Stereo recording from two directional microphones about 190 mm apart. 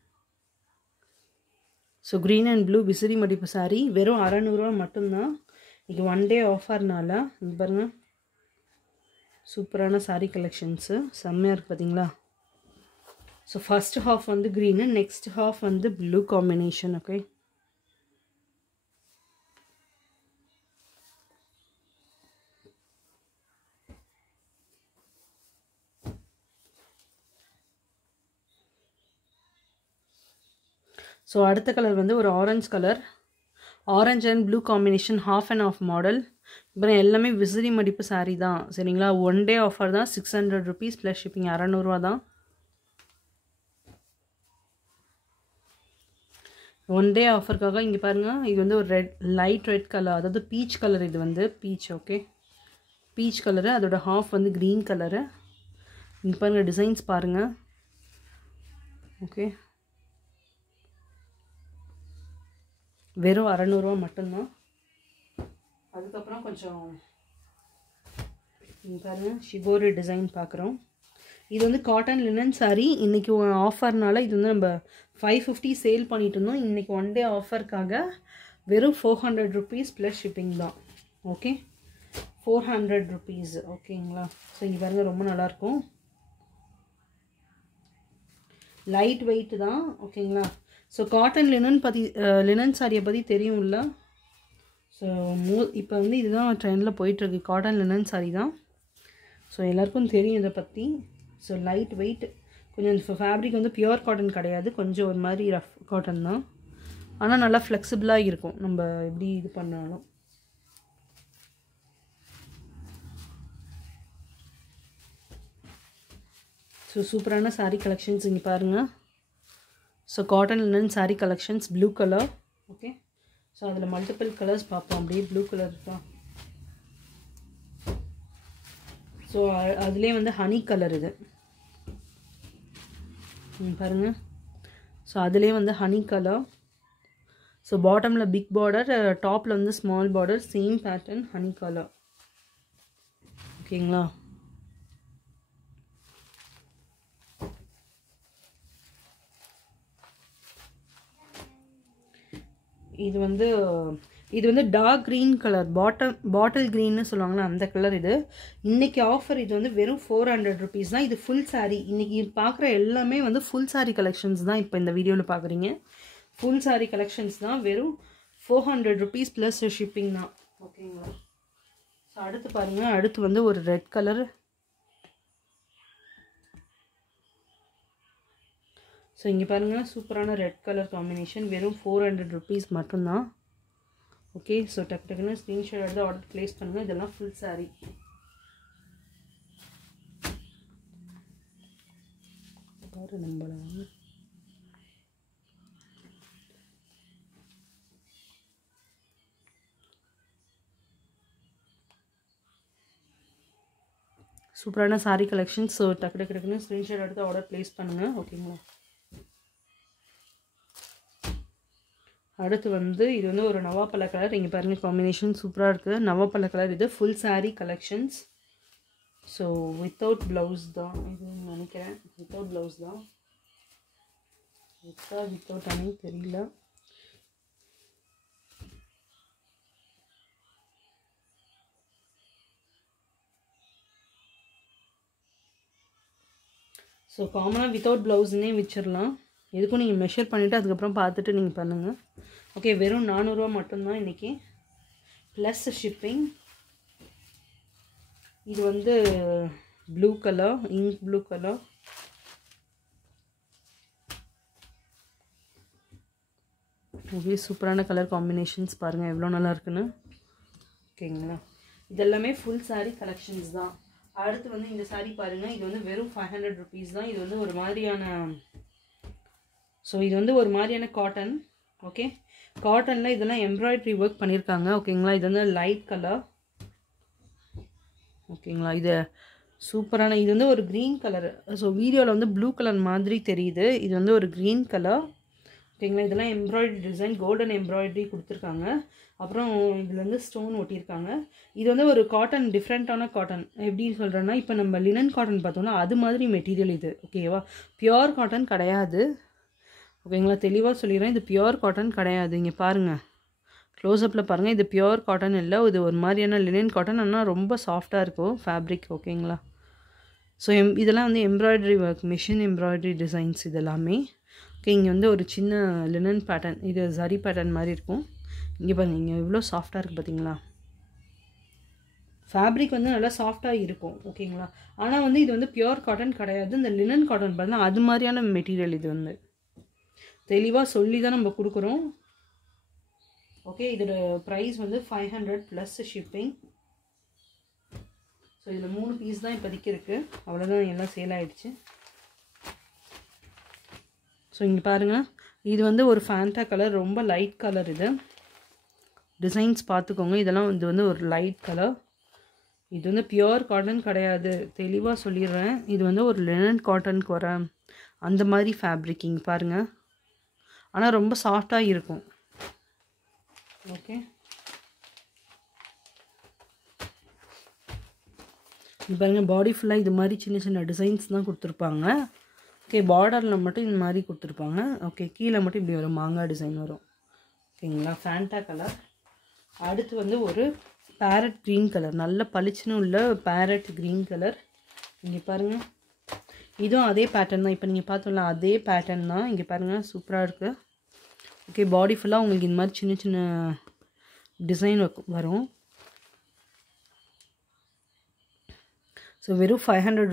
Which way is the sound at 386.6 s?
40° left (ahead or behind).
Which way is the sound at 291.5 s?
45° left (ahead or behind).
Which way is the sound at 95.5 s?
45° left (ahead or behind).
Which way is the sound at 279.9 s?
25° left (ahead or behind).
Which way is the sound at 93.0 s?
40° left (ahead or behind).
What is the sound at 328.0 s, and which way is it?
Speech, 15° left (ahead or behind).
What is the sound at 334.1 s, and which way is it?
Speech, 45° left (ahead or behind).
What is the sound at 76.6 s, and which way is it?
Speech, 5° left (ahead or behind).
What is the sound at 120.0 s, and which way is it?
Speech, 5° left (ahead or behind).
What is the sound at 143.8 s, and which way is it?
Speech, 40° left (ahead or behind).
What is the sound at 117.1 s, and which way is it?
Speech, 45° left (ahead or behind).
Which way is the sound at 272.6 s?
40° left (ahead or behind).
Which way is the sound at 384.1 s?
35° left (ahead or behind).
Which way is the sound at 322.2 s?
35° left (ahead or behind).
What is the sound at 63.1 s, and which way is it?
Speech, 15° left (ahead or behind).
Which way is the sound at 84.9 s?
45° left (ahead or behind).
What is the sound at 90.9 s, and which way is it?
Speech, 45° left (ahead or behind).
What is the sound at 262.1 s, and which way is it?
Speech, 50° left (ahead or behind).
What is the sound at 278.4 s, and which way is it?
Speech, 30° left (ahead or behind).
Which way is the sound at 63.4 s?
30° left (ahead or behind).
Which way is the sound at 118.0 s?
40° left (ahead or behind).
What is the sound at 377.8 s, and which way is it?
Speech, 50° left (ahead or behind).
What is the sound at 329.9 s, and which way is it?
Speech, 45° left (ahead or behind).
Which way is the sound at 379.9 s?
45° left (ahead or behind).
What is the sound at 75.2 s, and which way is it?
Speech, 40° left (ahead or behind).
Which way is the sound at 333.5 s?
40° left (ahead or behind).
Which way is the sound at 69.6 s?
45° left (ahead or behind).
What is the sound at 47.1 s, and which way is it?
Speech, 25° left (ahead or behind).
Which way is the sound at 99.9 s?
30° left (ahead or behind).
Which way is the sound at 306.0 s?
Centre (ahead or behind).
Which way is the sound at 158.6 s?
45° left (ahead or behind).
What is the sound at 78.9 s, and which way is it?
Speech, 35° left (ahead or behind).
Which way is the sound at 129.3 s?
50° left (ahead or behind).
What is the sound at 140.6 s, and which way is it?
Speech, 50° left (ahead or behind).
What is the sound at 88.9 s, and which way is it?
Speech, 45° left (ahead or behind).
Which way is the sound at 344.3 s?
35° left (ahead or behind).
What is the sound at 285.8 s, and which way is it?
Speech, 45° left (ahead or behind).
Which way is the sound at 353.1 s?
45° left (ahead or behind).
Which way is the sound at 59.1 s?
5° left (ahead or behind).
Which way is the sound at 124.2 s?
50° left (ahead or behind).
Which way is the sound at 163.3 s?
25° left (ahead or behind).